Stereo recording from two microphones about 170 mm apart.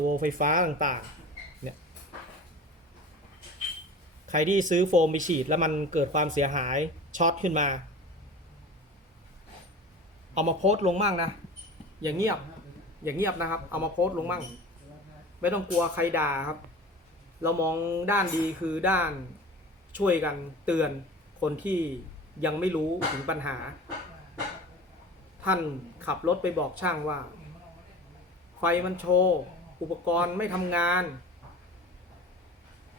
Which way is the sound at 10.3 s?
40° right (ahead or behind).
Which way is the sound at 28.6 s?
10° right (ahead or behind).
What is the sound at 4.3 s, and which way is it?
Speech, 50° right (ahead or behind).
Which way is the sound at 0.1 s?
55° right (ahead or behind).